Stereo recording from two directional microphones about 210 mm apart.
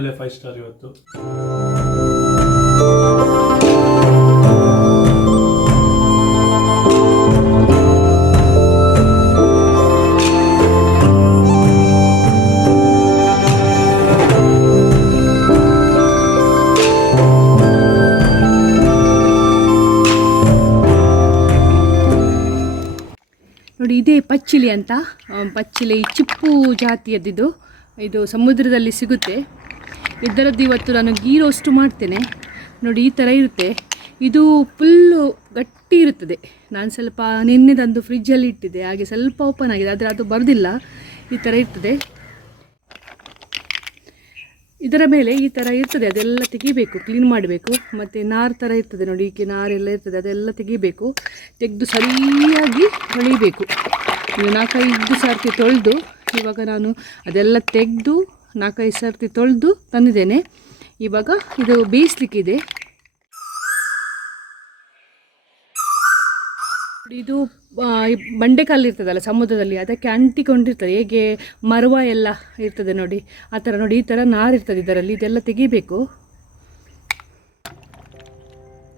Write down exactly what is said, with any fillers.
Five star ಇವತ್ತು. ನೋಡಿ ಇದೇ ಪಚ್ಚಿಲಿ ಅಂತ, ಪಚ್ಚಿಲಿ ಚಿಪ್ಪು ಜಾತಿಯದ್ದು, ಇದು ಸಮುದ್ರದಲ್ಲಿ ಸಿಗುತ್ತೆ. ಇದರದ್ದು ಇವತ್ತು ನಾನು ಗೀ ರೋಸ್ಟ್ ಮಾಡ್ತೇನೆ. ನೋಡಿ ಈ ಥರ ಇರುತ್ತೆ, ಇದು ಫುಲ್ಲು ಗಟ್ಟಿ ಇರುತ್ತದೆ. ನಾನು ಸ್ವಲ್ಪ ನಿನ್ನೆ ತಂದು ಫ್ರಿಜ್ಜಲ್ಲಿ ಇಟ್ಟಿದ್ದೆ, ಹಾಗೆ ಸ್ವಲ್ಪ ಓಪನ್ ಆಗಿದೆ, ಆದರೆ ಅದು ಬರೋದಿಲ್ಲ. ಈ ಥರ ಇರ್ತದೆ, ಇದರ ಮೇಲೆ ಈ ಥರ ಇರ್ತದೆ, ಅದೆಲ್ಲ ತೆಗಿಬೇಕು, ಕ್ಲೀನ್ ಮಾಡಬೇಕು. ಮತ್ತು ನಾರು ಥರ ಇರ್ತದೆ ನೋಡಿ, ಈಕೆ ನಾರೆಲ್ಲ ಇರ್ತದೆ, ಅದೆಲ್ಲ ತೆಗಿಬೇಕು. ತೆಗೆದು ಸರಿಯಾಗಿ ತೊಳಿಬೇಕು. ನಾಲ್ಕೈದು ಸರ್ತಿ ತೊಳೆದು ಇವಾಗ ನಾನು ಅದೆಲ್ಲ ತೆಗೆದು ನಾಲ್ಕೈದು ಸರ್ತಿ ತೊಳೆದು ತಂದಿದ್ದೇನೆ. ಇವಾಗ ಇದು ಬೇಯಿಸ್ಲಿಕ್ಕಿದೆ. ಇದು ಬಂಡೆಕಲ್ಲು ಇರ್ತದಲ್ಲ ಸಮುದ್ರದಲ್ಲಿ, ಅದಕ್ಕೆ ಅಂಟಿಕೊಂಡಿರ್ತದೆ, ಹೇಗೆ ಮರವ ಎಲ್ಲ ಇರ್ತದೆ ನೋಡಿ ಆ ಥರ. ನೋಡಿ ಈ ಥರ ನಾರು ಇರ್ತದೆ ಇದರಲ್ಲಿ, ಇದೆಲ್ಲ ತೆಗಿಬೇಕು.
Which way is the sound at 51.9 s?
5° left (ahead or behind).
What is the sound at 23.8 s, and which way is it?
Speech, 50° right (ahead or behind).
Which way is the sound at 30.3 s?
55° right (ahead or behind).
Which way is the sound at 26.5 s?
50° right (ahead or behind).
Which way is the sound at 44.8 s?
50° right (ahead or behind).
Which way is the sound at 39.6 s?
55° right (ahead or behind).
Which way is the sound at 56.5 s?
55° right (ahead or behind).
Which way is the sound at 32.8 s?
55° right (ahead or behind).